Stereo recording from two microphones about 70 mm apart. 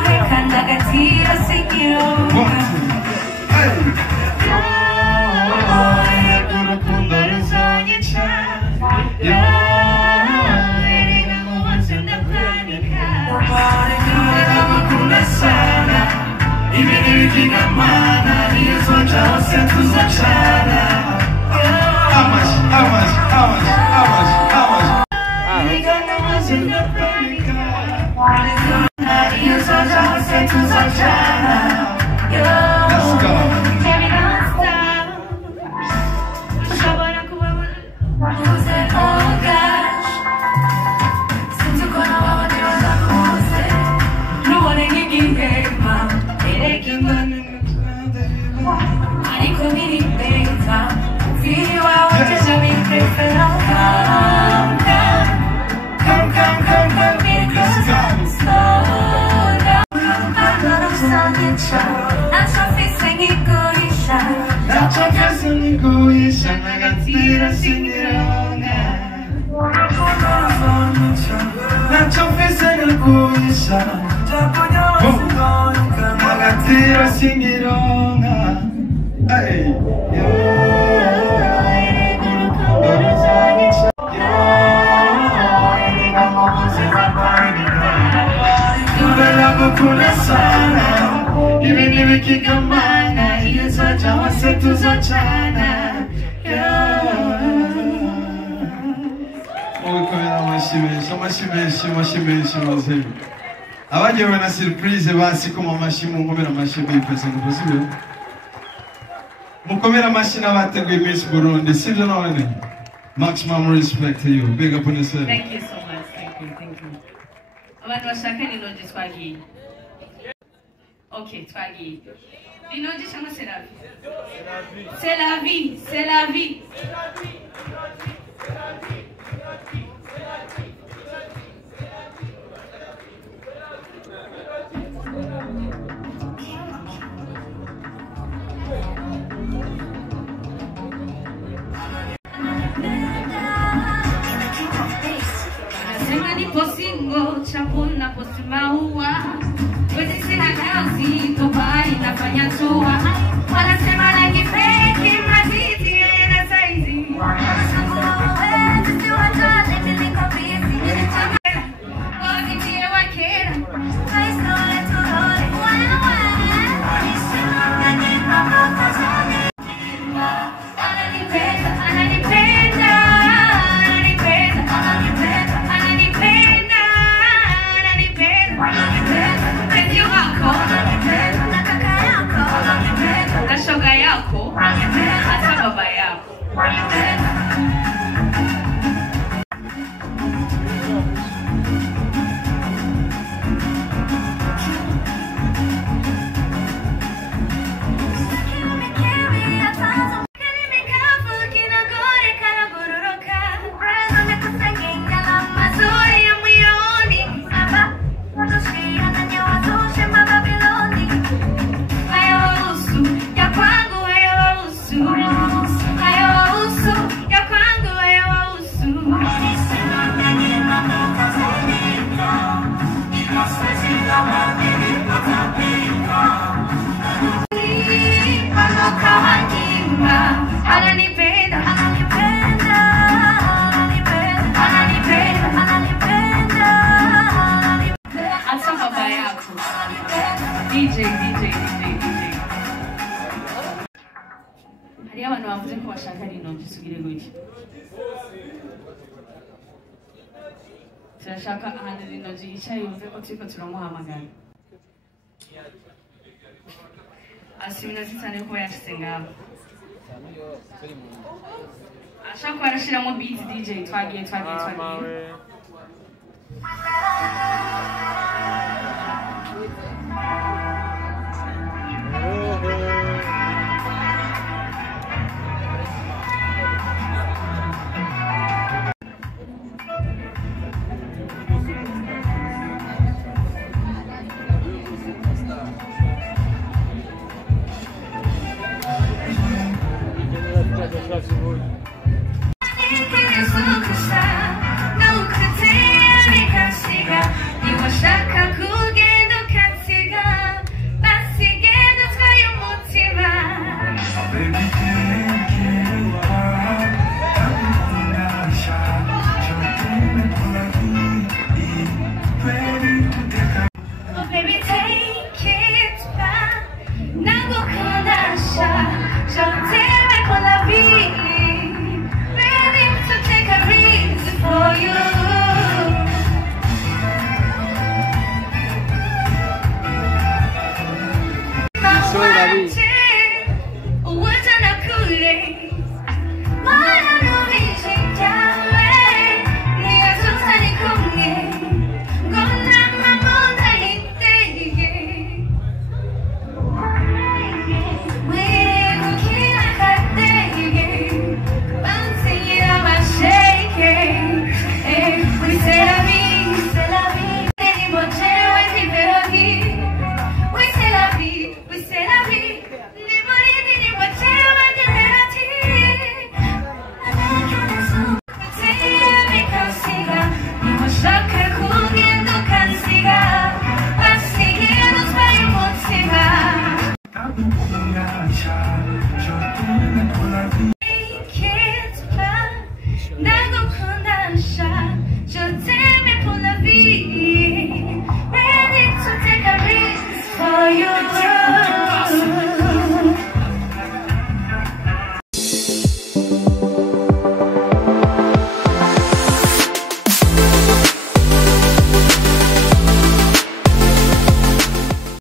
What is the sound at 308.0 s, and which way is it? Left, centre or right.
Music, left.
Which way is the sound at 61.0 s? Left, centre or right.
Left.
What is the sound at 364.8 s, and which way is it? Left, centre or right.
Music, left.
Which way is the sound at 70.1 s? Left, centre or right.
Left.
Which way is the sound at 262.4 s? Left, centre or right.
Left.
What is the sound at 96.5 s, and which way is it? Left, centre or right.
A capella, left.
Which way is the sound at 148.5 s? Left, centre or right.
Left.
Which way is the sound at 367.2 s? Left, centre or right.
Left.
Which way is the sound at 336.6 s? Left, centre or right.
Left.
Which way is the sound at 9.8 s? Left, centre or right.
Left.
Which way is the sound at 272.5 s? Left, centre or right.
Left.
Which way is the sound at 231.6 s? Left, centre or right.
Left.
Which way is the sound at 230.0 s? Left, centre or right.
Left.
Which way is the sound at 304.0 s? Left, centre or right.
Left.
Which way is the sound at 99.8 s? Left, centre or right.
Left.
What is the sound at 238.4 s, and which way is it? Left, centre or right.
Music, left.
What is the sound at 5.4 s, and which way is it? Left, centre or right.
Music, left.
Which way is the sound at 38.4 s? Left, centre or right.
Left.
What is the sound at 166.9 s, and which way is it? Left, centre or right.
Music, left.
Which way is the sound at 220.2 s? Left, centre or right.
Left.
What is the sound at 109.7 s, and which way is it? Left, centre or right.
A man's voice, left.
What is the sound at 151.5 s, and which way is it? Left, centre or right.
Music, left.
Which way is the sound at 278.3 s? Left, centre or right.
Left.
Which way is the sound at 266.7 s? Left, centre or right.
Left.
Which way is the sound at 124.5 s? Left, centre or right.
Left.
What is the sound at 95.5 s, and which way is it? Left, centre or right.
Music, left.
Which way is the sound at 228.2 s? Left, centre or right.
Left.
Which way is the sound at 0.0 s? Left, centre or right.
Left.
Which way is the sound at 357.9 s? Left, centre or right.
Left.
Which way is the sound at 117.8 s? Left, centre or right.
Left.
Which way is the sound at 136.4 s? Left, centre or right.
Left.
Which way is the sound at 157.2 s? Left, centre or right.
Left.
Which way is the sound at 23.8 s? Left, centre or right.
Left.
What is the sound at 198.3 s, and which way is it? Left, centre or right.
Music, left.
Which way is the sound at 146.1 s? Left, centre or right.
Left.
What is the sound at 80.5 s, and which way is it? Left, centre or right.
Music, left.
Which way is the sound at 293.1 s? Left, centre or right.
Left.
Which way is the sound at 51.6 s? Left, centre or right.
Left.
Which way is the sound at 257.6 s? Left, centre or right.
Left.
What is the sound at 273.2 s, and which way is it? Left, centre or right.
Music, left.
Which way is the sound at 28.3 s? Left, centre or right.
Left.